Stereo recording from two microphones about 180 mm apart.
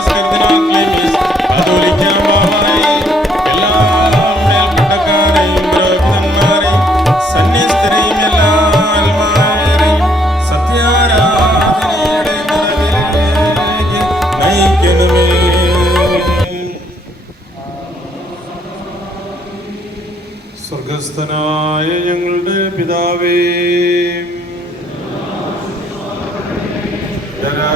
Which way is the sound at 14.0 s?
Centre (ahead or behind).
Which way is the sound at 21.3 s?
40° right (ahead or behind).